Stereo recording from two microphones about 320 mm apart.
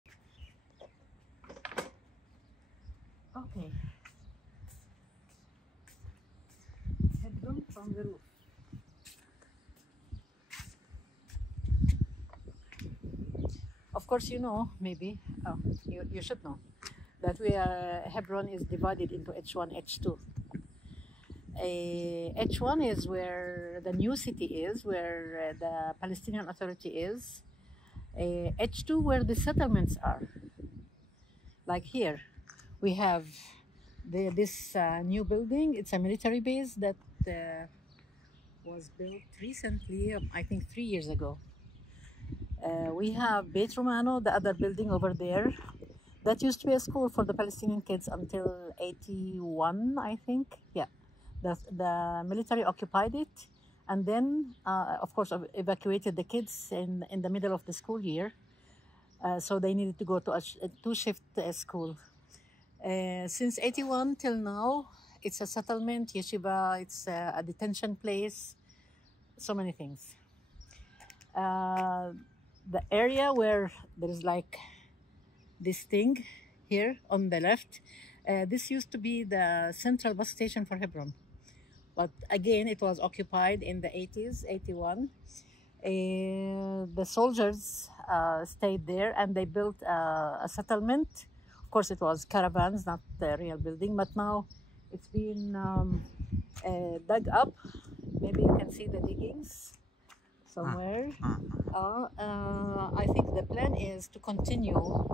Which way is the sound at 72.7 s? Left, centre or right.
Centre.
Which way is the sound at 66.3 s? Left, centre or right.
Centre.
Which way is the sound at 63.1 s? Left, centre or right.
Centre.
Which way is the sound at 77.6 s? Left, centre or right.
Centre.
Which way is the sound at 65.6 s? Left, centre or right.
Centre.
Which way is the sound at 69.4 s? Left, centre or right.
Centre.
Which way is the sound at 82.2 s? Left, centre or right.
Left.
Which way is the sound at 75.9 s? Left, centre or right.
Left.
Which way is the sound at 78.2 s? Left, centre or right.
Left.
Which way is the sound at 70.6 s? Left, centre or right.
Centre.